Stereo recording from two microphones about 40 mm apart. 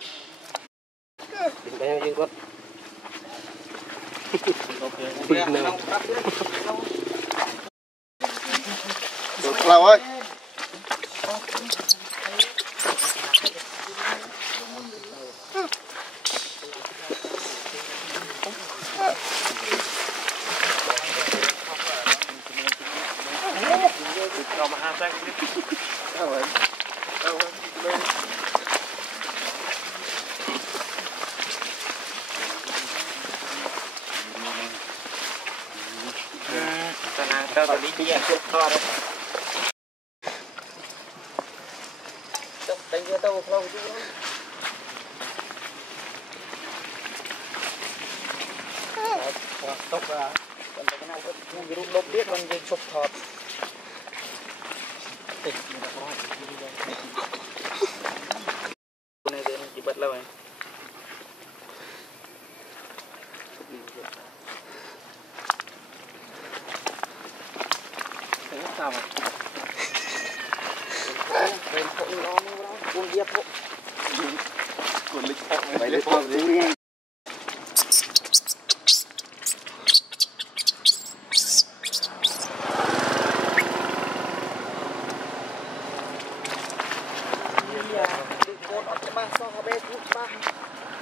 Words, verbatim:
Bintangnya jenggot. Oke. Lawai. Tenang, tadi dia kor. Tuh, tadi tahu kalau itu. Stop lah. Kalau kena mau biru lop dia kan jadi chop thot. Eh, ada apa? Ini dia jibat lawan. Sao mà bên phụ nó cuốn dép phụ cuốn lịch phụ mấy lịch phụ đi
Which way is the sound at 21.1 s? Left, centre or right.
Right.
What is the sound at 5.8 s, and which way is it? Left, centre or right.
Speech, left.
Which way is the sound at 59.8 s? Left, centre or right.
Left.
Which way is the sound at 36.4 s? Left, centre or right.
Right.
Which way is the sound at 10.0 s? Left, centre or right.
Left.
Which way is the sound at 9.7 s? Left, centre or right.
Centre.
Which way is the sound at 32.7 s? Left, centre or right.
Right.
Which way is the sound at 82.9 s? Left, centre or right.
Centre.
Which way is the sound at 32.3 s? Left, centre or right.
Centre.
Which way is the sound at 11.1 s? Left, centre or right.
Centre.